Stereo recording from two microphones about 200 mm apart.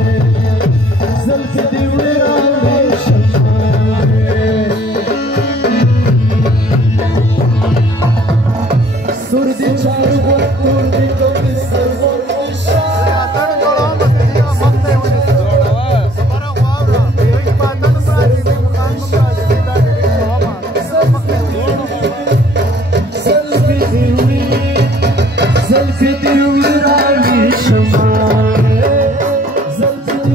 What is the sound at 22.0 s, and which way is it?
Music, 60° right (ahead or behind).